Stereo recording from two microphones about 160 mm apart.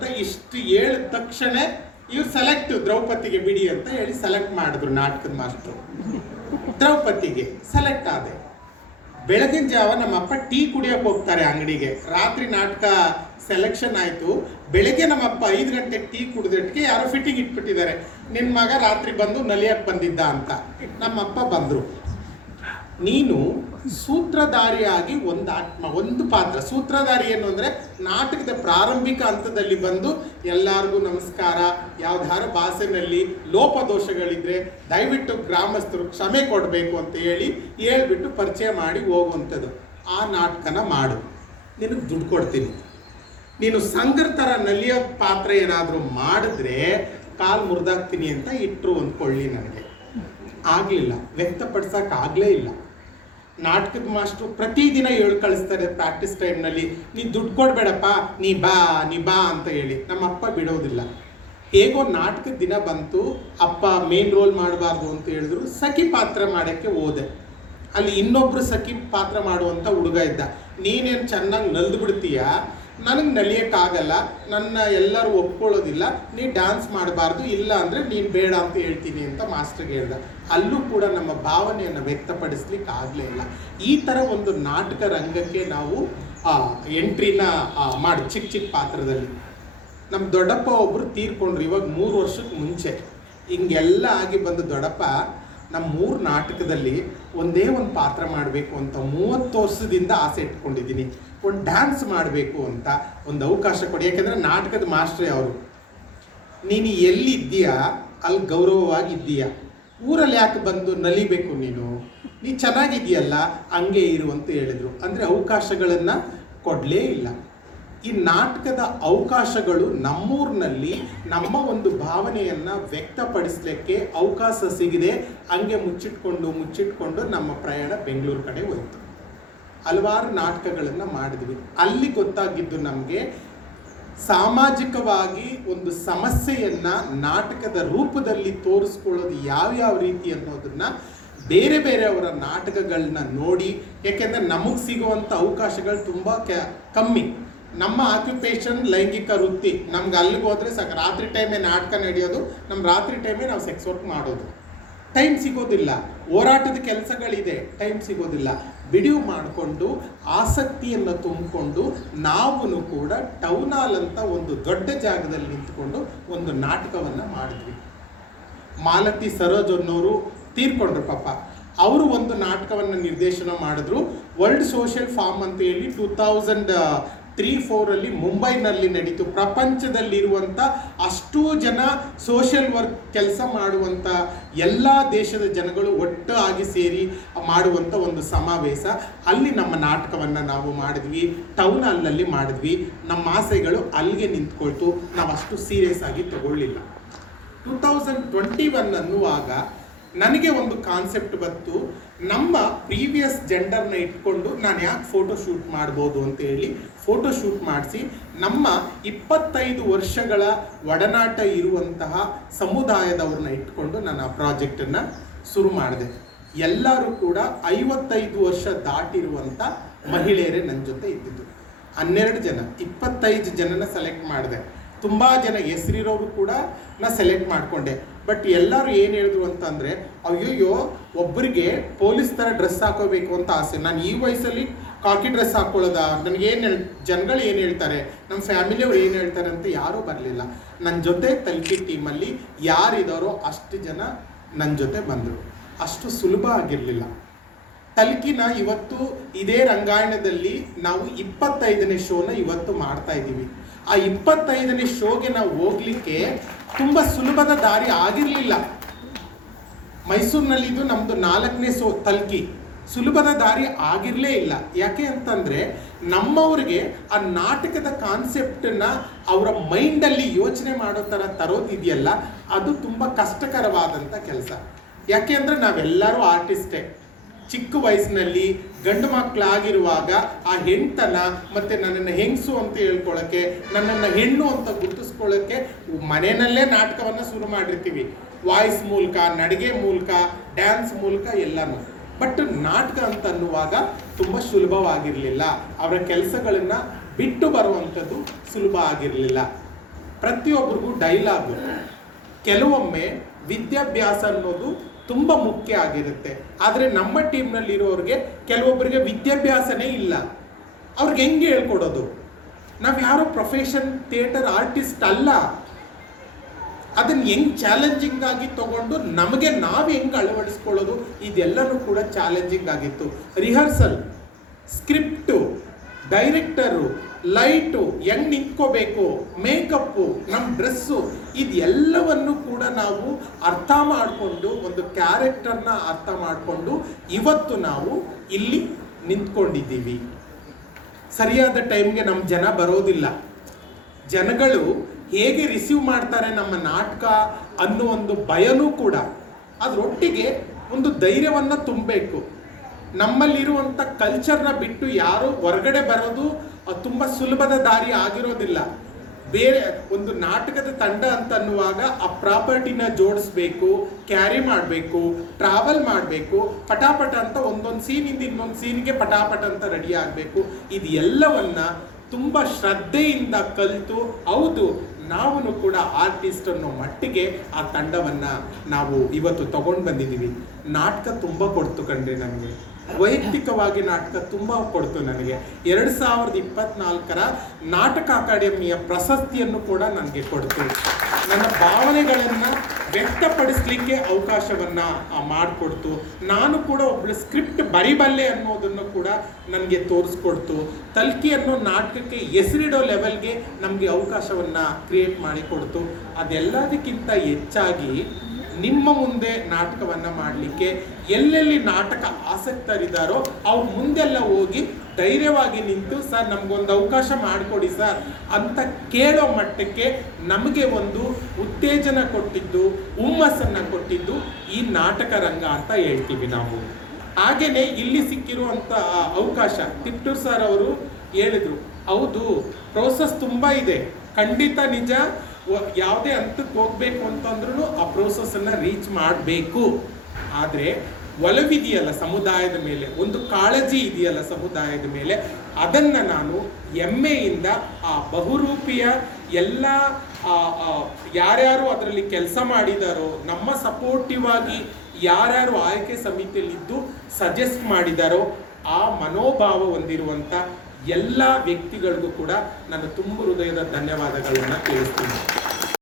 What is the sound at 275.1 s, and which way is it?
A man's voice, 35° left (ahead or behind).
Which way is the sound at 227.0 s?
55° left (ahead or behind).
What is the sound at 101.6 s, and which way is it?
A man's voice, 30° left (ahead or behind).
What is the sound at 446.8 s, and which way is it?
Speech, 35° left (ahead or behind).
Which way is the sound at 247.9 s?
30° left (ahead or behind).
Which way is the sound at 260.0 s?
30° left (ahead or behind).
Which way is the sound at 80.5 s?
30° left (ahead or behind).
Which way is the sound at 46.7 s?
50° left (ahead or behind).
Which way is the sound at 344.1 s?
30° left (ahead or behind).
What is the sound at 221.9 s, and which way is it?
A man's voice, 35° left (ahead or behind).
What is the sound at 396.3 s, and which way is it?
A woman's voice, 40° left (ahead or behind).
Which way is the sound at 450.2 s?
40° left (ahead or behind).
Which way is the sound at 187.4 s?
40° left (ahead or behind).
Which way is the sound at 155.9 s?
35° left (ahead or behind).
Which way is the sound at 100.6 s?
45° left (ahead or behind).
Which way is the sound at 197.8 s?
60° left (ahead or behind).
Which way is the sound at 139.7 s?
30° left (ahead or behind).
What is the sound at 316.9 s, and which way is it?
A woman's voice, 30° left (ahead or behind).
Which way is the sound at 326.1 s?
35° left (ahead or behind).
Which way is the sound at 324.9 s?
30° left (ahead or behind).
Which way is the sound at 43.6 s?
90° left.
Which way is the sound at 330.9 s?
35° left (ahead or behind).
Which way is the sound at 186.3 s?
40° left (ahead or behind).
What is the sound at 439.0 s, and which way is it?
A woman's voice, 40° left (ahead or behind).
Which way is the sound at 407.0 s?
30° left (ahead or behind).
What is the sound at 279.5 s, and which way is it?
Speech, 35° left (ahead or behind).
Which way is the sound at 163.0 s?
35° left (ahead or behind).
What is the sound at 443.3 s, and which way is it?
Speech, 40° left (ahead or behind).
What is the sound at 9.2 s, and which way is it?
A woman's voice, 40° left (ahead or behind).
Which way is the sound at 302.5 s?
30° left (ahead or behind).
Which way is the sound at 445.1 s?
40° left (ahead or behind).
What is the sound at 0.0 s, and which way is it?
A woman's voice, 40° left (ahead or behind).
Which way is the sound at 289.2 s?
45° left (ahead or behind).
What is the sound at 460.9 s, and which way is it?
Speech, 35° left (ahead or behind).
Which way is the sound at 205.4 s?
40° left (ahead or behind).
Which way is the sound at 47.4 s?
35° left (ahead or behind).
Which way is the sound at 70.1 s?
30° left (ahead or behind).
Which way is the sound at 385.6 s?
35° left (ahead or behind).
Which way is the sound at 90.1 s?
30° left (ahead or behind).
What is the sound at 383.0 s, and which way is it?
Speech, 25° left (ahead or behind).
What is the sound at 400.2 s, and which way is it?
A woman's voice, 40° left (ahead or behind).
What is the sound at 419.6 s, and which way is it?
A woman's voice, 30° left (ahead or behind).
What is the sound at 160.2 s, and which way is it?
A man's voice, 35° left (ahead or behind).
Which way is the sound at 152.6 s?
30° left (ahead or behind).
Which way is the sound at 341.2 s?
35° left (ahead or behind).